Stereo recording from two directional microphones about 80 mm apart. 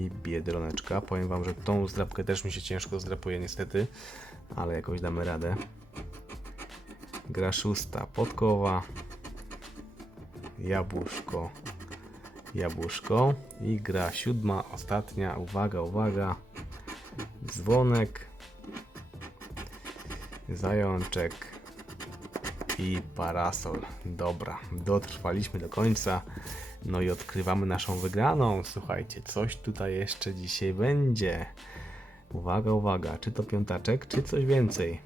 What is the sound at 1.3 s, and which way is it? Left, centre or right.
Speech, centre.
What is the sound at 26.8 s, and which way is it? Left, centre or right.
Speech, centre.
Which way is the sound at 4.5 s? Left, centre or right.
Left.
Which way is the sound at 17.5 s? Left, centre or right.
Left.